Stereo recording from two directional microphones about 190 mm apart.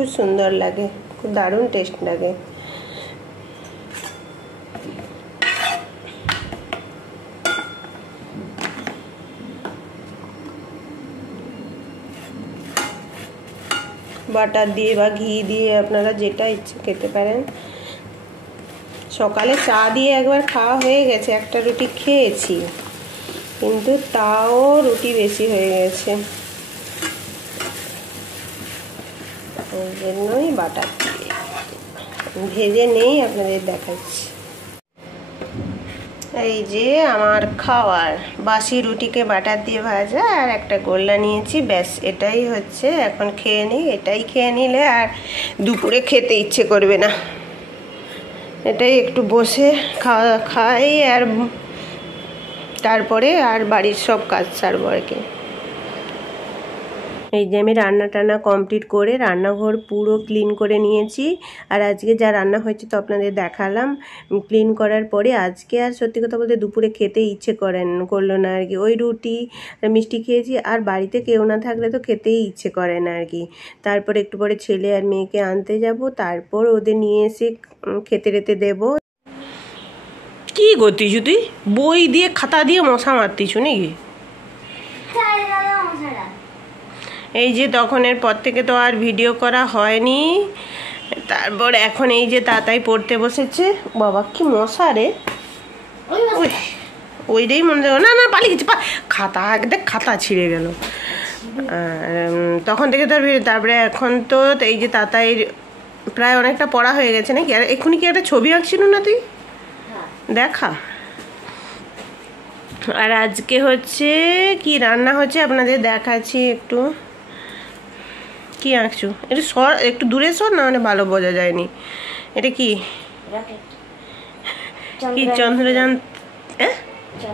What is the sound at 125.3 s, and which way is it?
Speech, 5° left (ahead or behind).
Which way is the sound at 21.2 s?
35° right (ahead or behind).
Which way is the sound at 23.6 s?
30° right (ahead or behind).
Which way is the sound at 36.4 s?
5° left (ahead or behind).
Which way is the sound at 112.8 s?
5° left (ahead or behind).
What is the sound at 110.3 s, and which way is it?
Speech, 10° left (ahead or behind).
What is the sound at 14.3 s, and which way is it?
Speech, 35° right (ahead or behind).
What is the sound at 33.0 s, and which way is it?
Speech, 25° right (ahead or behind).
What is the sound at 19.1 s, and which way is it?
Speech, 30° right (ahead or behind).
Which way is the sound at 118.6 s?
10° left (ahead or behind).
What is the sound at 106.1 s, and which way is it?
Speech, 15° left (ahead or behind).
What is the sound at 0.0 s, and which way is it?
Speech, 35° right (ahead or behind).